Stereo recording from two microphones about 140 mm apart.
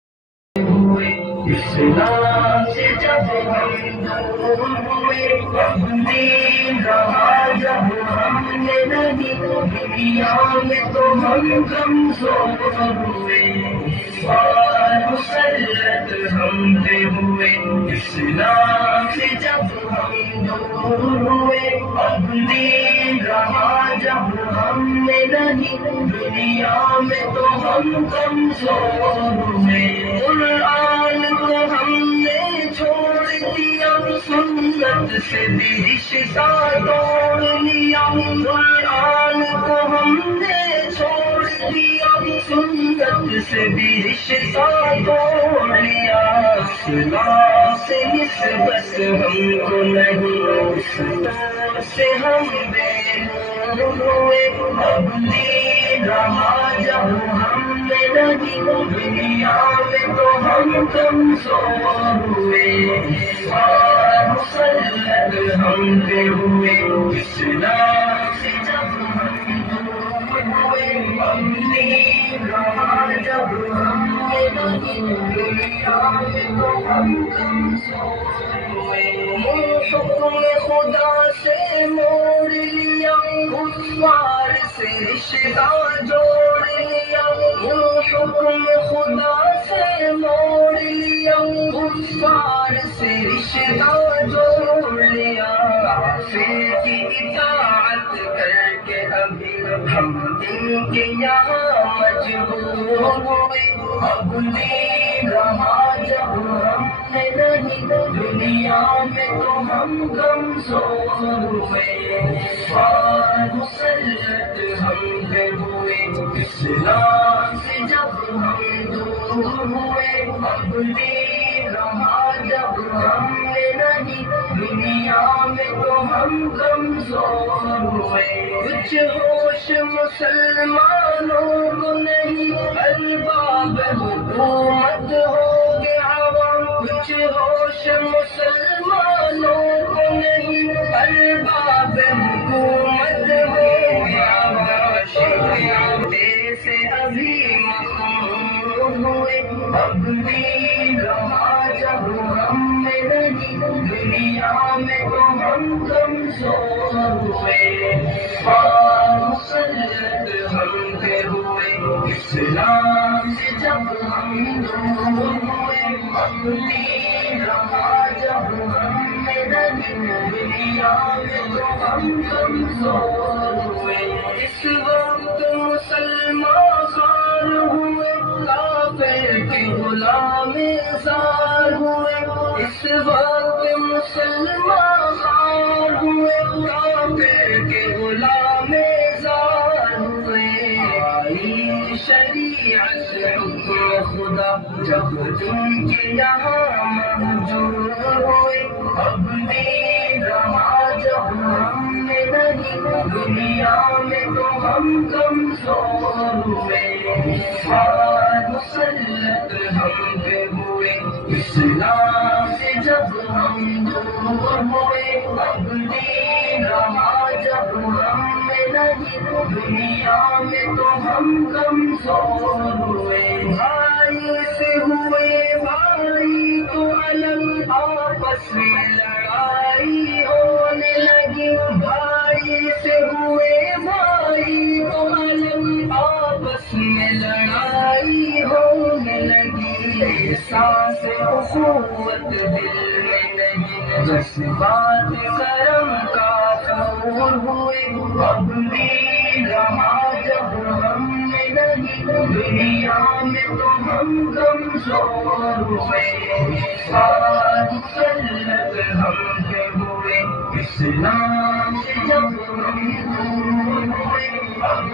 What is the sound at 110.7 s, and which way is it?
Music, 40° left (ahead or behind).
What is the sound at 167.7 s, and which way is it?
Speech, 35° left (ahead or behind).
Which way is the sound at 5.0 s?
20° left (ahead or behind).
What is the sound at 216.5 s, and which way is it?
Music, 35° left (ahead or behind).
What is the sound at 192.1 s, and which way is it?
Music, 35° left (ahead or behind).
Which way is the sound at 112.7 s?
35° left (ahead or behind).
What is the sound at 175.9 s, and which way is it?
Music, 50° left (ahead or behind).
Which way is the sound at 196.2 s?
35° left (ahead or behind).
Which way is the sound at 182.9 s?
30° left (ahead or behind).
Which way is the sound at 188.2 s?
35° left (ahead or behind).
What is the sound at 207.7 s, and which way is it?
Music, 30° left (ahead or behind).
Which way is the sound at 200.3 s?
35° left (ahead or behind).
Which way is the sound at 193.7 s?
35° left (ahead or behind).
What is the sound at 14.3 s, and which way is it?
Music, 15° left (ahead or behind).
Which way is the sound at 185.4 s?
40° left (ahead or behind).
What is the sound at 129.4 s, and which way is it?
Music, 35° left (ahead or behind).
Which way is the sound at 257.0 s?
30° left (ahead or behind).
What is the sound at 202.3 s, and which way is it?
Music, 35° left (ahead or behind).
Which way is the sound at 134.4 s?
35° left (ahead or behind).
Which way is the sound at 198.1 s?
35° left (ahead or behind).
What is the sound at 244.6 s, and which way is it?
Music, 30° left (ahead or behind).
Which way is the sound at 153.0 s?
40° left (ahead or behind).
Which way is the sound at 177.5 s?
45° left (ahead or behind).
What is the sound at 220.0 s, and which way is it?
Music, 35° left (ahead or behind).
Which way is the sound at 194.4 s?
35° left (ahead or behind).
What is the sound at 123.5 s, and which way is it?
Music, 35° left (ahead or behind).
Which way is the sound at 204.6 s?
35° left (ahead or behind).